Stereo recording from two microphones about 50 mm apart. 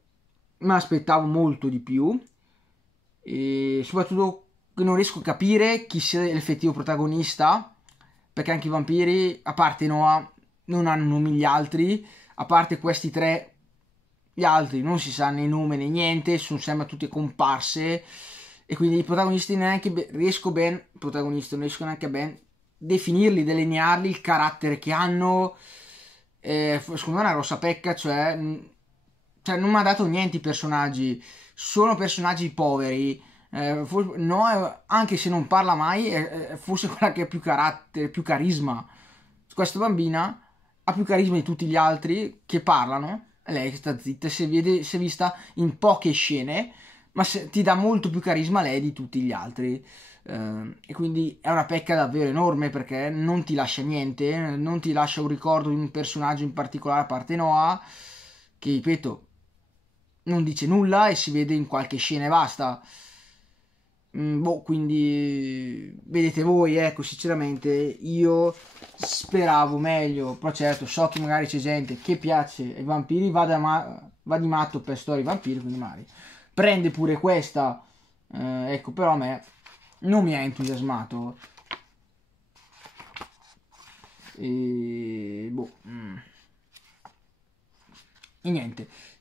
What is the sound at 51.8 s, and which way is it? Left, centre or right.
Speech, right.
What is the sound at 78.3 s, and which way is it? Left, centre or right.
Speech, right.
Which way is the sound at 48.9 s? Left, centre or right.
Right.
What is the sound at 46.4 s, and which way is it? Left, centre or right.
Speech, right.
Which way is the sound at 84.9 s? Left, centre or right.
Right.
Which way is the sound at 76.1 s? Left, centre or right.
Right.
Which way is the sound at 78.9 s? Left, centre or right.
Right.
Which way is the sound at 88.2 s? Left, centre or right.
Right.